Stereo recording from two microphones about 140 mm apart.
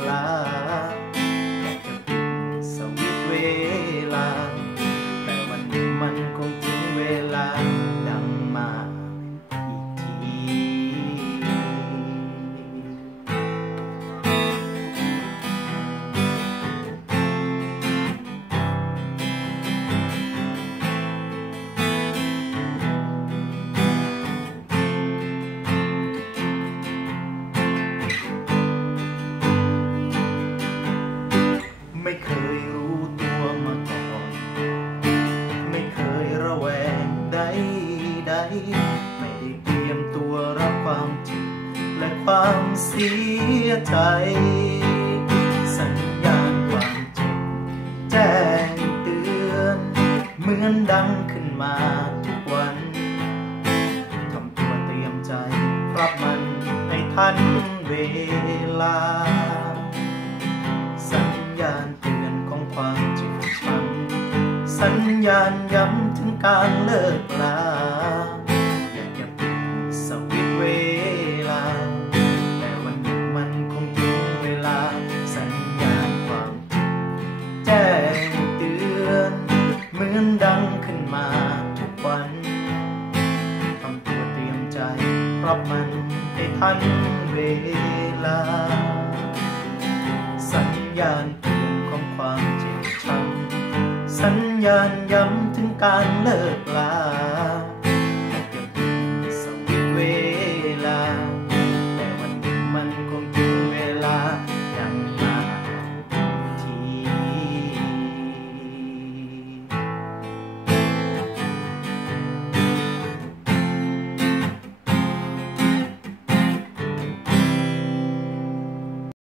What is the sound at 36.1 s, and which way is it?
Music, 25° left (ahead or behind).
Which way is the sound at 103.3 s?
5° left (ahead or behind).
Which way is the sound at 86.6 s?
25° left (ahead or behind).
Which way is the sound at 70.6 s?
25° left (ahead or behind).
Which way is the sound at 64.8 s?
25° left (ahead or behind).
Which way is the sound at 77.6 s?
25° left (ahead or behind).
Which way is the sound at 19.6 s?
Centre (ahead or behind).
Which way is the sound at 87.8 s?
25° left (ahead or behind).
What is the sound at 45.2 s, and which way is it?
Music, centre (ahead or behind).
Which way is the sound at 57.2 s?
25° left (ahead or behind).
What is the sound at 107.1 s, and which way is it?
Music, 25° left (ahead or behind).